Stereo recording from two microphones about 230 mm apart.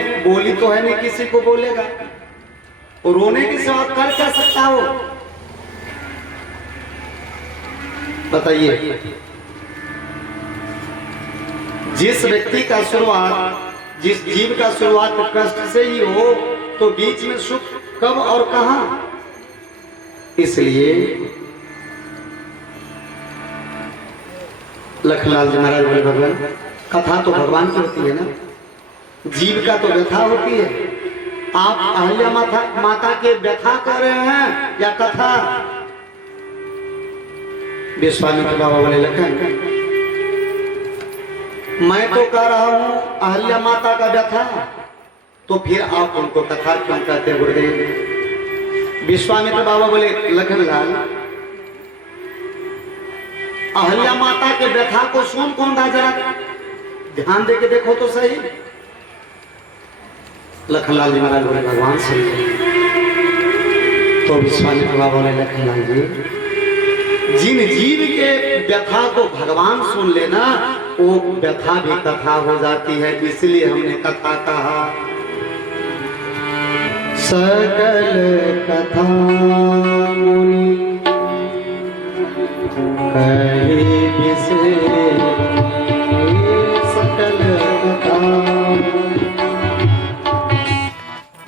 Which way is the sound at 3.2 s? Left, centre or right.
Centre.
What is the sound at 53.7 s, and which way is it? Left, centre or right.
A man's voice, centre.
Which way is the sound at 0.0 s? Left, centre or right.
Centre.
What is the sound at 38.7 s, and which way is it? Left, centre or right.
Music, centre.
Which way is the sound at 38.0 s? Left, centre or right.
Centre.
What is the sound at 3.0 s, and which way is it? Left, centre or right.
A man's voice, left.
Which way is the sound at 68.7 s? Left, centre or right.
Centre.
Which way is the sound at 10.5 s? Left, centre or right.
Centre.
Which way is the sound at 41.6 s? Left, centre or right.
Centre.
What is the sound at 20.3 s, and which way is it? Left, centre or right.
Speech, centre.